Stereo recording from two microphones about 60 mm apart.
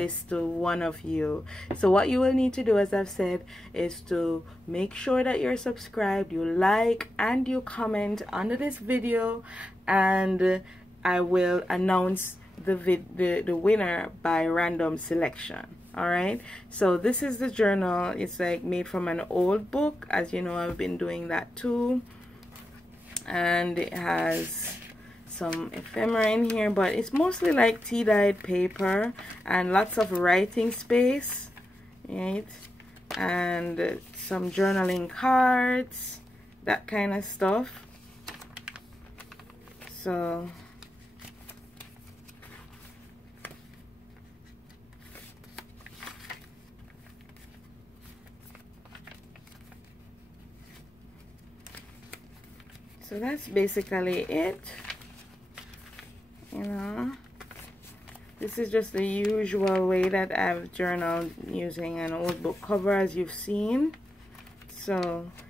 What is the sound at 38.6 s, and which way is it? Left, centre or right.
Typing, centre.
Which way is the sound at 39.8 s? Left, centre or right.
Centre.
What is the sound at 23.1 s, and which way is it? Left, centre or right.
Speech, centre.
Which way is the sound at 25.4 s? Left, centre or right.
Centre.